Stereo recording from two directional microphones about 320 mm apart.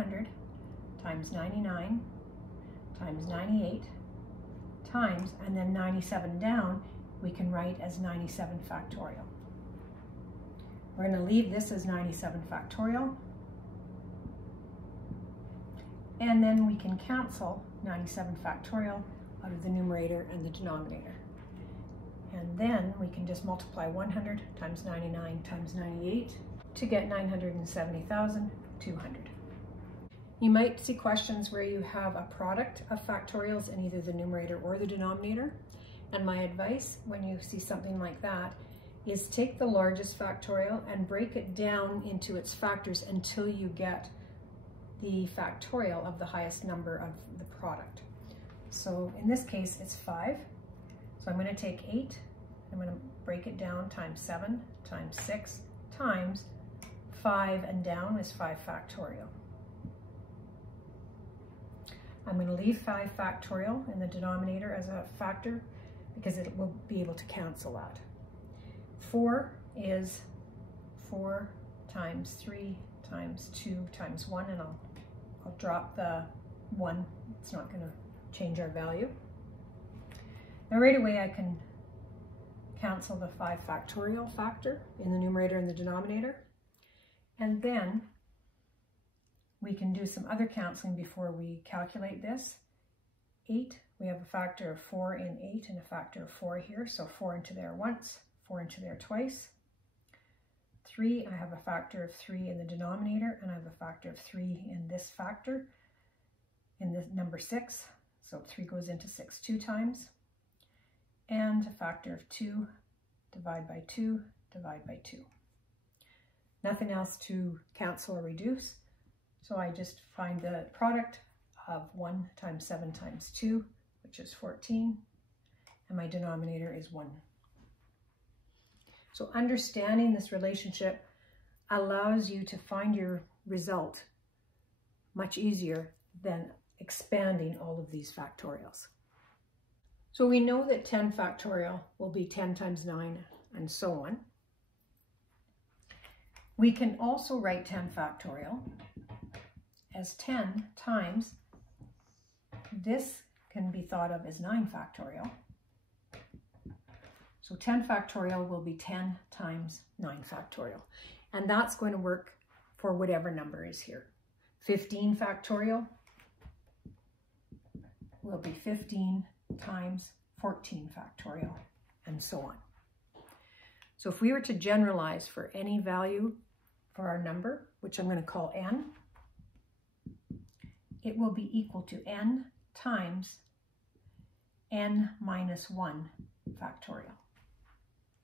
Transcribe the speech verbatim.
hundred times ninety-nine times ninety-eight times, and then ninety-seven down, we can write as ninety-seven factorial. We're going to leave this as ninety-seven factorial. And then we can cancel ninety-seven factorial out of the numerator and the denominator. And then we can just multiply one hundred times ninety-nine times ninety-eight to get nine hundred seventy thousand two hundred. You might see questions where you have a product of factorials in either the numerator or the denominator. And my advice when you see something like that is take the largest factorial and break it down into its factors until you get the factorial of the highest number of the product. So in this case, it's five. So I'm going to take eight, I'm going to break it down times seven times six times five, and down is five factorial. I'm going to leave five factorial in the denominator as a factor because it will be able to cancel that. four is four times three times two times one, and I'll, I'll drop the one. It's not going to change our value. Now right away I can cancel the five factorial factor in the numerator and the denominator. And then we can do some other canceling before we calculate this. eight, we have a factor of four in eight and a factor of four here, so four into there once, four into there twice. three, I have a factor of three in the denominator, and I have a factor of three in this factor, in the number six, so three goes into six two times. And a factor of two, divide by two, divide by two. Nothing else to cancel or reduce, so I just find the product of one times seven times two, which is fourteen, and my denominator is one. So understanding this relationship allows you to find your result much easier than expanding all of these factorials. So we know that ten factorial will be ten times nine, and so on. We can also write ten factorial as ten times, this can be thought of as nine factorial. So ten factorial will be ten times nine factorial. And that's going to work for whatever number is here. fifteen factorial will be fifteen times fourteen factorial, and so on. So if we were to generalize for any value for our number, which I'm going to call n, it will be equal to n times n minus one factorial.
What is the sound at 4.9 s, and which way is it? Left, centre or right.
A woman's voice, centre.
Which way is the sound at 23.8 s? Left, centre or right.
Centre.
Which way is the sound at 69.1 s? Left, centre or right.
Centre.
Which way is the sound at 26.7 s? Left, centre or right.
Centre.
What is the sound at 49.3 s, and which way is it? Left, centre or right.
A woman's voice, centre.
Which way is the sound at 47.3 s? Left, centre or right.
Centre.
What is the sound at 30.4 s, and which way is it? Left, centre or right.
A woman's voice, centre.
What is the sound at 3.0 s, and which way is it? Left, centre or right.
A woman's voice, centre.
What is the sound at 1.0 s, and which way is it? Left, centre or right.
A woman's voice, centre.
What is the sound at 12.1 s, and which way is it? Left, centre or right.
A woman's voice, centre.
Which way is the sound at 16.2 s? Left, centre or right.
Centre.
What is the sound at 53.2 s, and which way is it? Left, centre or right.
A woman's voice, centre.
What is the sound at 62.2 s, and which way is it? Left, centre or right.
A woman's voice, centre.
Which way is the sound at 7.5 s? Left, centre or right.
Centre.